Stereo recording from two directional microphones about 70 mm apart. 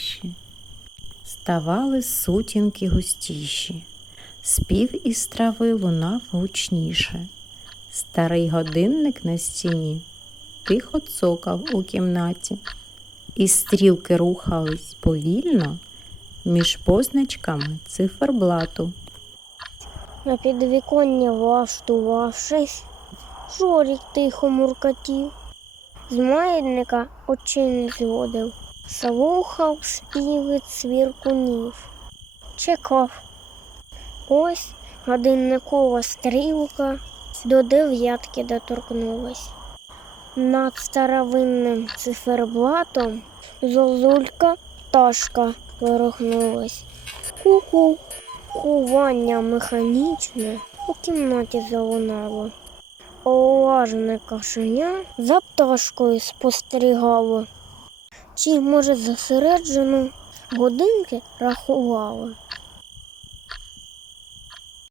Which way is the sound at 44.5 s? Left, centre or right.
Right.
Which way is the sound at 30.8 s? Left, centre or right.
Right.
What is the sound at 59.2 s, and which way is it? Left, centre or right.
Speech, right.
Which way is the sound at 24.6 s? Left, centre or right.
Right.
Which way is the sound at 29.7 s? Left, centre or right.
Right.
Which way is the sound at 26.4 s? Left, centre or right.
Right.